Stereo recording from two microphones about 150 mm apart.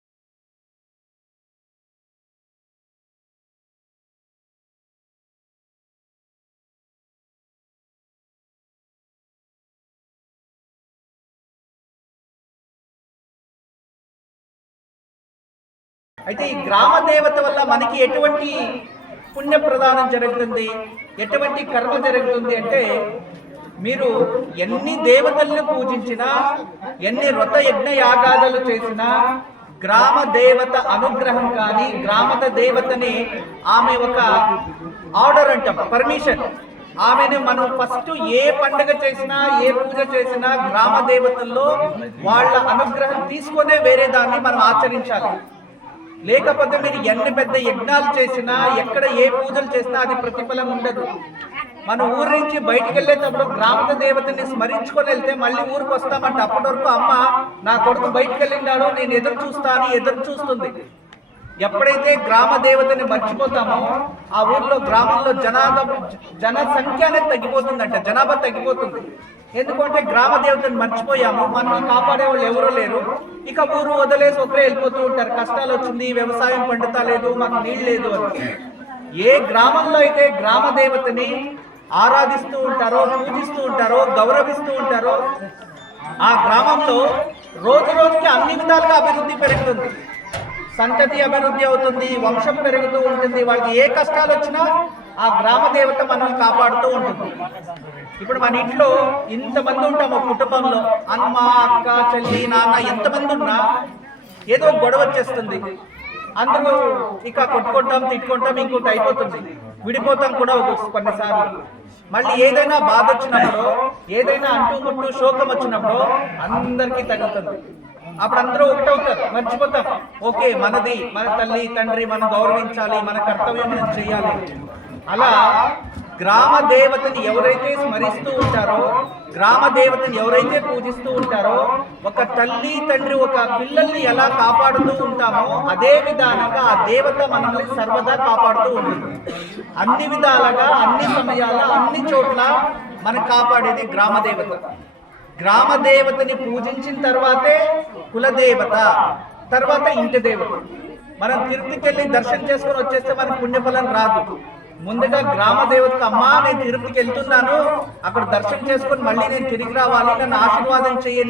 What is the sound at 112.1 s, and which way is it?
A man's voice, 20° left (ahead or behind).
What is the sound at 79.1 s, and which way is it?
A man's voice, 15° left (ahead or behind).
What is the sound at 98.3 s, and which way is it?
A man's voice, 20° left (ahead or behind).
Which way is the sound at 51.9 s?
10° left (ahead or behind).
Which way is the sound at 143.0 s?
30° left (ahead or behind).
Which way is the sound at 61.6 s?
15° left (ahead or behind).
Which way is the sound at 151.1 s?
20° left (ahead or behind).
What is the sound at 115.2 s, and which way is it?
A man's voice, 20° left (ahead or behind).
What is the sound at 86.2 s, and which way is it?
A man's voice, 15° left (ahead or behind).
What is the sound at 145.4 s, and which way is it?
A man's voice, 25° left (ahead or behind).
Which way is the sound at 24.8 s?
15° left (ahead or behind).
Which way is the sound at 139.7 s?
20° left (ahead or behind).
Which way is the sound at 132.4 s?
15° left (ahead or behind).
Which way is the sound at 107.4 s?
20° left (ahead or behind).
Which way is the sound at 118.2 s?
15° left (ahead or behind).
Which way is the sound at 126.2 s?
15° left (ahead or behind).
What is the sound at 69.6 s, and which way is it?
A man's voice, 15° left (ahead or behind).